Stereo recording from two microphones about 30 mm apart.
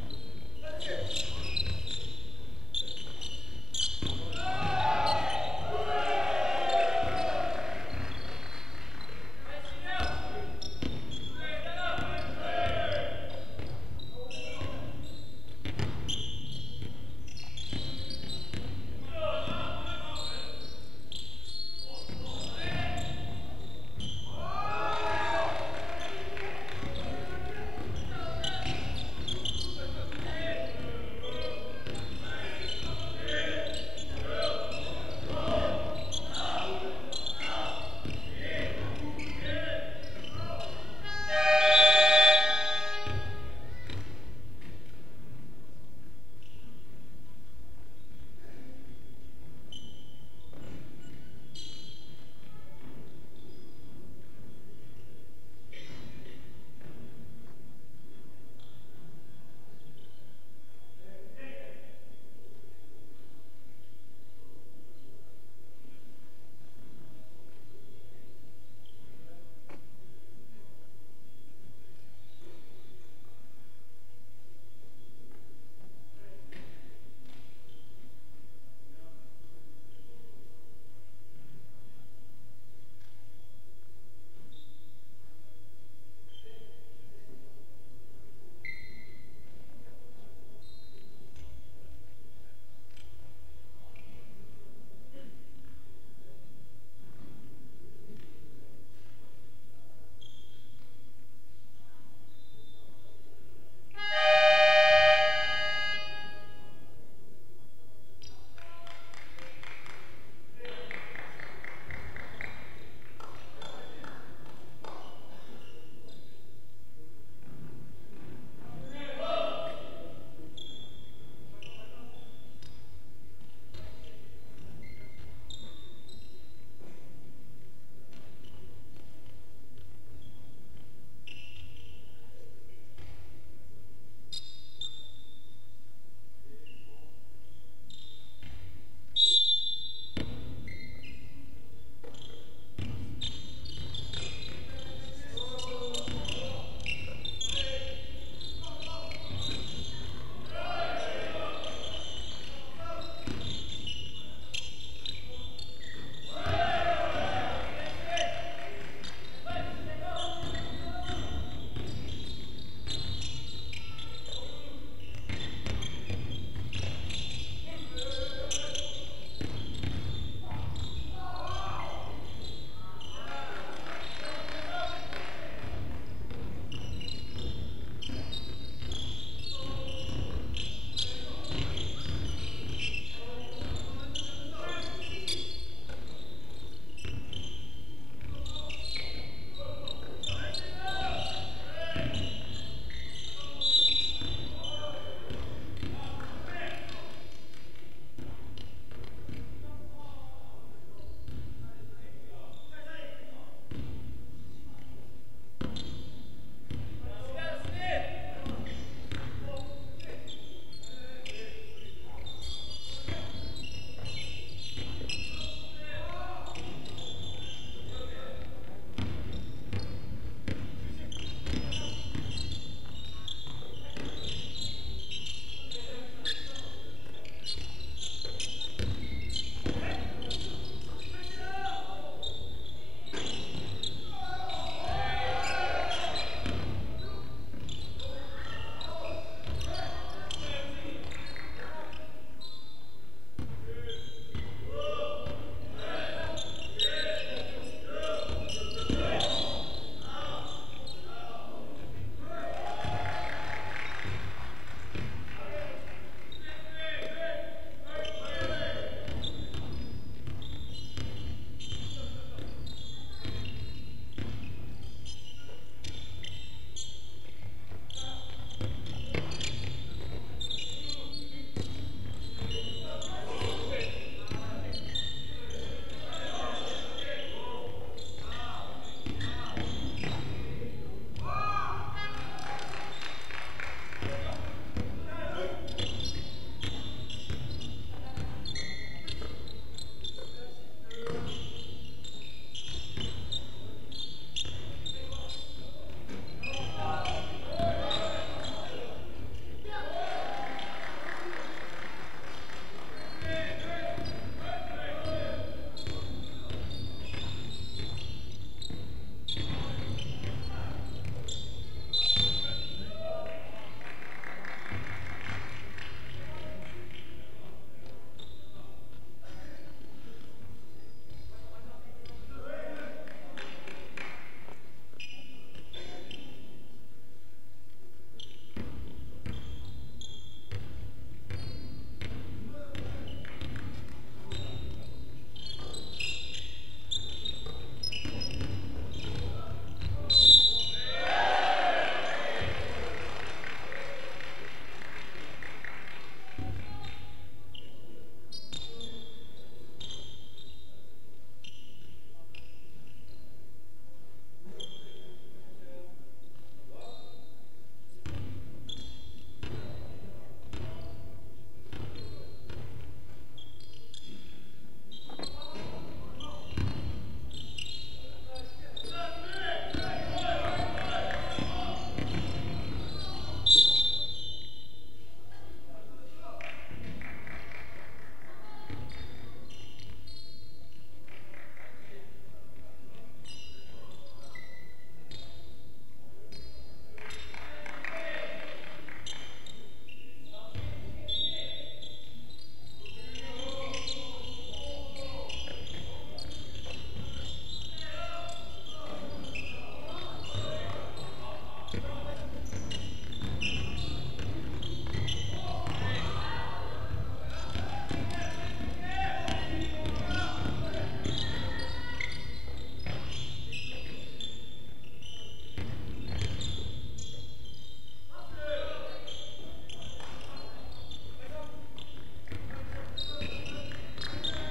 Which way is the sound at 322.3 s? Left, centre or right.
Centre.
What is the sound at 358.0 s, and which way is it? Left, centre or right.
Basketball bounce, centre.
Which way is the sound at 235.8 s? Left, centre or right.
Centre.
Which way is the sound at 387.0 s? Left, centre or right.
Centre.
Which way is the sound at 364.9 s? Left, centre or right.
Centre.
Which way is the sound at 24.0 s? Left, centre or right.
Right.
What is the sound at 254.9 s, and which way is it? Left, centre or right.
Thump, centre.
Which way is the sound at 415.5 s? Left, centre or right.
Centre.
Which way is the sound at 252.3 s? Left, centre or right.
Centre.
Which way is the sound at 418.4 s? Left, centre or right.
Centre.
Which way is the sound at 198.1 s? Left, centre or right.
Centre.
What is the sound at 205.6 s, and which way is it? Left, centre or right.
Basketball bounce, centre.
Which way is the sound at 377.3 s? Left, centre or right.
Centre.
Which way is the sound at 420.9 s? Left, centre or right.
Centre.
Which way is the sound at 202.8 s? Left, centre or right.
Centre.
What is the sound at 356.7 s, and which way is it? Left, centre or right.
Basketball bounce, right.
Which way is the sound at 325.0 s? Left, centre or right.
Centre.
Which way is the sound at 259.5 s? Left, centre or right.
Centre.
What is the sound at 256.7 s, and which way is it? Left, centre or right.
Basketball bounce, centre.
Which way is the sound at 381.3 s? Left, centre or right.
Centre.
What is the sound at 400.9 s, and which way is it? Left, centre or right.
Basketball bounce, centre.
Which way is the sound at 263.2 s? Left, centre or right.
Centre.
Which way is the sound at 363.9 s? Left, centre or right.
Centre.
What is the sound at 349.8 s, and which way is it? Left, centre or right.
Cricket, centre.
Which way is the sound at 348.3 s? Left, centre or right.
Centre.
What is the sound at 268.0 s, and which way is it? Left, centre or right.
Basketball bounce, centre.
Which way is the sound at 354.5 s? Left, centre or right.
Centre.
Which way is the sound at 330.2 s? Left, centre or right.
Centre.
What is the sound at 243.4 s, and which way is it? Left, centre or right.
Basketball bounce, centre.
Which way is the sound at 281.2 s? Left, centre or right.
Centre.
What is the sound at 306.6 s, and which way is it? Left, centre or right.
Cricket, centre.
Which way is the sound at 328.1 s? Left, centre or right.
Centre.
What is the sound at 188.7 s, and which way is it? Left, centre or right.
Basketball bounce, centre.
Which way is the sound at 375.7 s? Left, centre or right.
Centre.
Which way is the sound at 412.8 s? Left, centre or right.
Centre.